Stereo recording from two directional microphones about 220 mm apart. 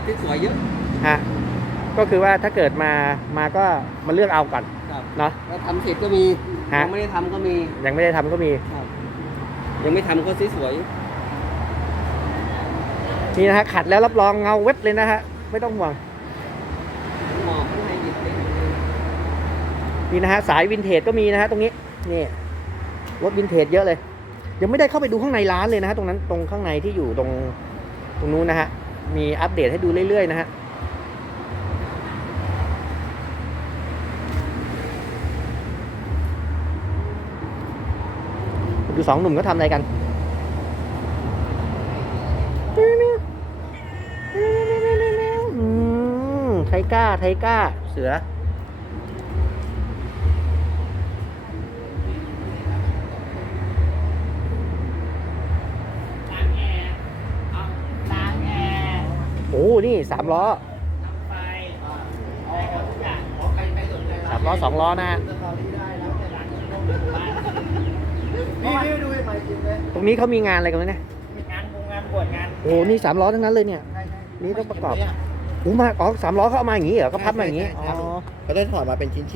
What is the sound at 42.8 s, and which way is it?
Speech, 10° right (ahead or behind).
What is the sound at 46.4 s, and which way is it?
Speech, centre (ahead or behind).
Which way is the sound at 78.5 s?
35° right (ahead or behind).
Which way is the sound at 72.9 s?
20° right (ahead or behind).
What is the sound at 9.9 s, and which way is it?
Speech, 40° left (ahead or behind).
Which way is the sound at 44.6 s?
Centre (ahead or behind).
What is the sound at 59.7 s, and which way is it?
Speech, 10° right (ahead or behind).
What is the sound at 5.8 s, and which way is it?
Speech, 20° left (ahead or behind).